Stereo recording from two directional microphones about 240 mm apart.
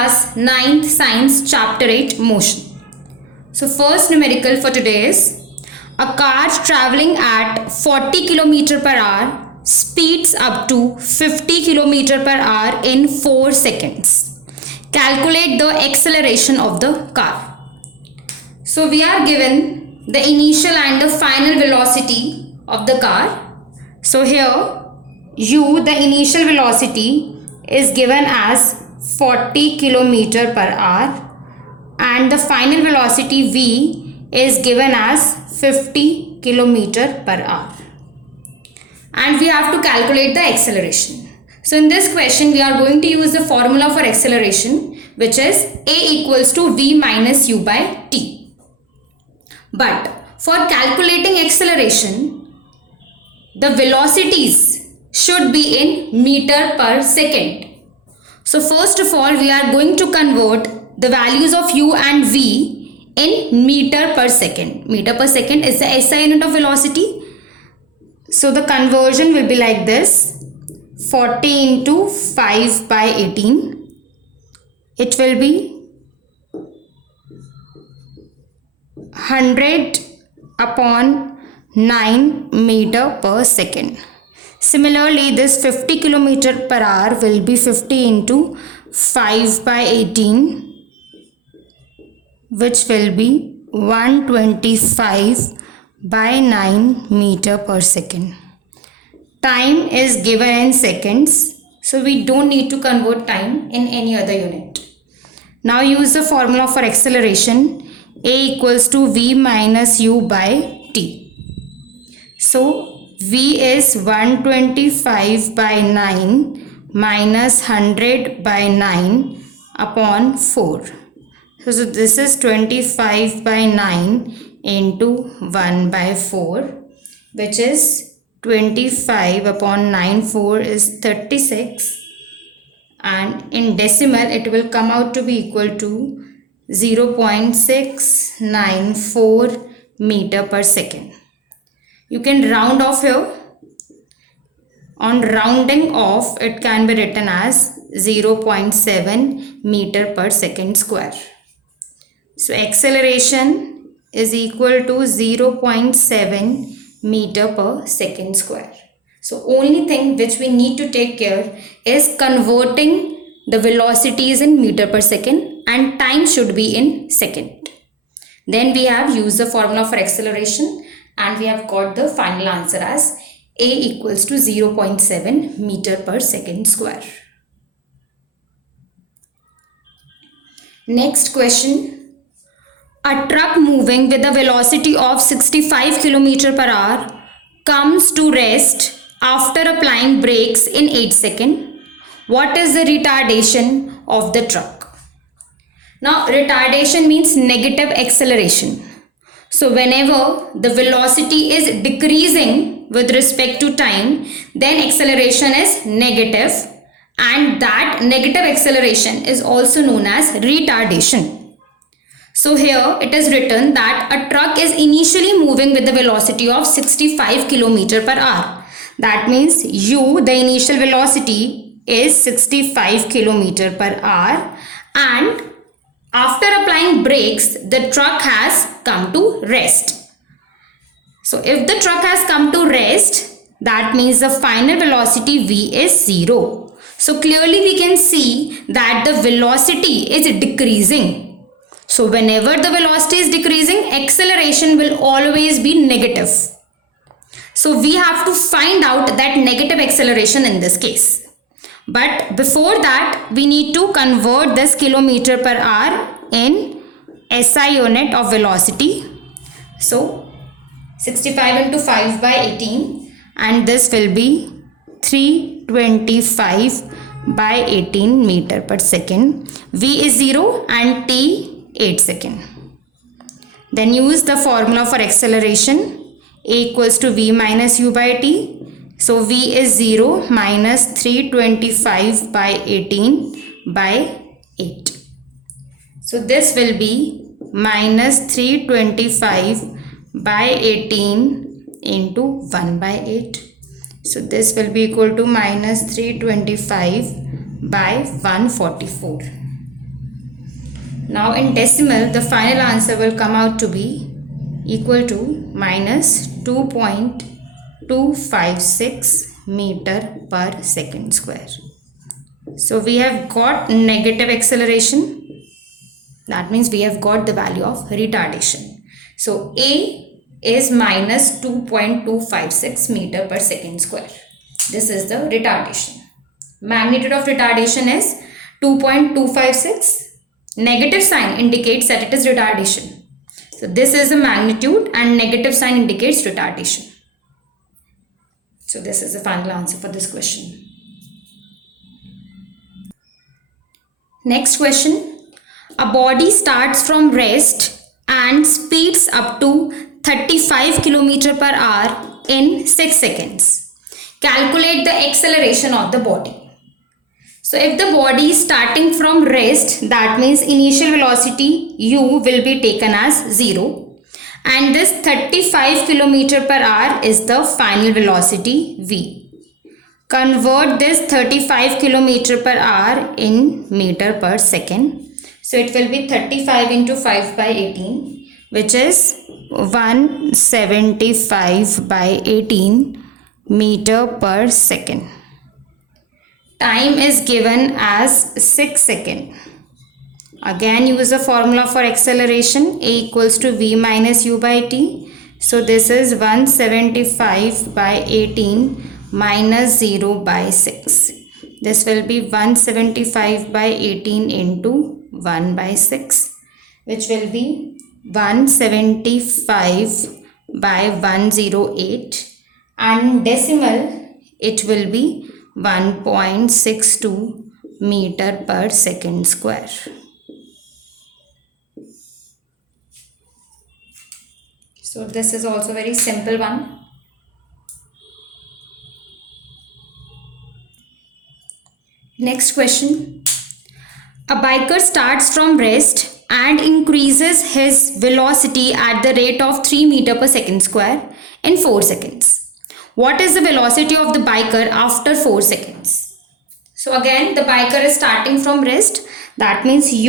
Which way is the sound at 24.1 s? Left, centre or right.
Right.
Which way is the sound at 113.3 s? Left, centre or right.
Right.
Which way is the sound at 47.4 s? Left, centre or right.
Right.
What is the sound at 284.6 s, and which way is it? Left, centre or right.
A woman's voice, right.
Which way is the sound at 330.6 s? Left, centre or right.
Right.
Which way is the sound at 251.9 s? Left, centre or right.
Right.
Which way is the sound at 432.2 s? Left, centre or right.
Right.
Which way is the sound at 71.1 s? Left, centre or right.
Right.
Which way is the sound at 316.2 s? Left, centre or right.
Right.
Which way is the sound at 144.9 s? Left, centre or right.
Right.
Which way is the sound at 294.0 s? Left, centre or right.
Right.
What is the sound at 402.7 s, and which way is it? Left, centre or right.
Speech, right.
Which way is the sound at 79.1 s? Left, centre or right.
Right.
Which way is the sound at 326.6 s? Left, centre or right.
Right.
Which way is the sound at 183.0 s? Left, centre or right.
Right.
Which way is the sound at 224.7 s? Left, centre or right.
Right.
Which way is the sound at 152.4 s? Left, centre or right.
Right.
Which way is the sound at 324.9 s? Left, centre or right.
Right.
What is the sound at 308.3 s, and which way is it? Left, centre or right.
A woman's voice, right.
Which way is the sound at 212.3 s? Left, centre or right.
Right.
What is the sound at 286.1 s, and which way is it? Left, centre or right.
A woman's voice, right.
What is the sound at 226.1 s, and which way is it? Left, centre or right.
A woman's voice, right.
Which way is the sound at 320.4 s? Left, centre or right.
Right.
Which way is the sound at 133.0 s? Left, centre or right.
Right.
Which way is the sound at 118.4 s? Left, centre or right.
Right.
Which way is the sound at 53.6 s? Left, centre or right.
Right.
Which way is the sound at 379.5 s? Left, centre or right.
Right.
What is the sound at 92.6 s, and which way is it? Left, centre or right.
A woman's voice, right.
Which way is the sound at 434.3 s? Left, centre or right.
Right.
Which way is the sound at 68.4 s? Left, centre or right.
Right.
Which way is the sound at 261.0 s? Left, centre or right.
Right.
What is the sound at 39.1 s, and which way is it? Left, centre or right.
A woman's voice, right.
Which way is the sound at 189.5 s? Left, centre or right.
Right.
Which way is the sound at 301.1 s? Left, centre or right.
Right.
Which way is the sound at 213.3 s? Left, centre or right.
Right.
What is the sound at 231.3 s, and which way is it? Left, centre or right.
A woman's voice, right.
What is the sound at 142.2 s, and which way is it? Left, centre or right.
A woman's voice, right.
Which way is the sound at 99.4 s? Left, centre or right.
Right.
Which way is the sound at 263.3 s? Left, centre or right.
Right.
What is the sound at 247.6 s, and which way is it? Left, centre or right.
A woman's voice, right.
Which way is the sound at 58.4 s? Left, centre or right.
Right.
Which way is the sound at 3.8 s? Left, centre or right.
Right.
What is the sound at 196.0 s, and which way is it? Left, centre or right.
A woman's voice, right.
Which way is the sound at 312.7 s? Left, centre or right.
Right.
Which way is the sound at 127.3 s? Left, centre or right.
Right.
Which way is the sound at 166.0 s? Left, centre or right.
Right.